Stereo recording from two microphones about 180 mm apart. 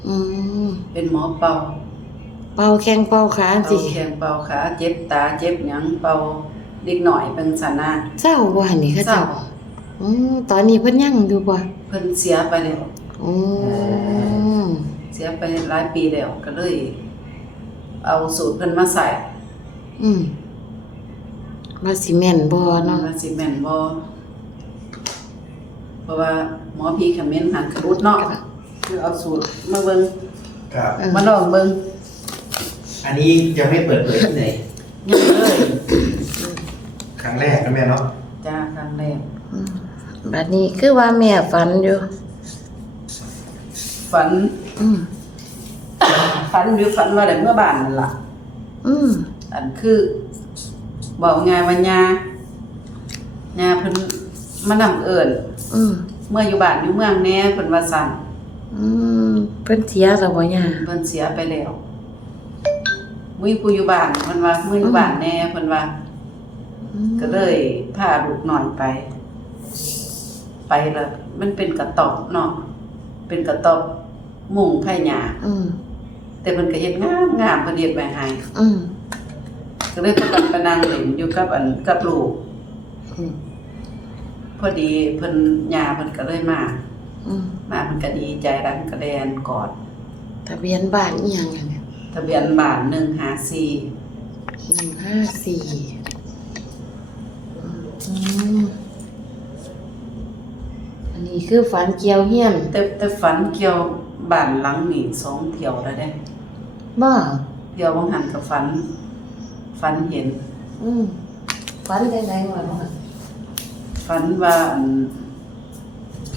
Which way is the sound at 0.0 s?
35° left (ahead or behind).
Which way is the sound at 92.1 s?
10° right (ahead or behind).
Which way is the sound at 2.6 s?
35° left (ahead or behind).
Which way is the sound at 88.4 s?
10° right (ahead or behind).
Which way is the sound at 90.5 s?
10° left (ahead or behind).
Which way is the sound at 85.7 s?
10° right (ahead or behind).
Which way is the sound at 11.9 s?
10° right (ahead or behind).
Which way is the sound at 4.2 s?
10° right (ahead or behind).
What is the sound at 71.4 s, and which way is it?
A woman's voice, 10° right (ahead or behind).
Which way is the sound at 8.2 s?
45° left (ahead or behind).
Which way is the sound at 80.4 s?
10° left (ahead or behind).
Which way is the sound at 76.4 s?
10° right (ahead or behind).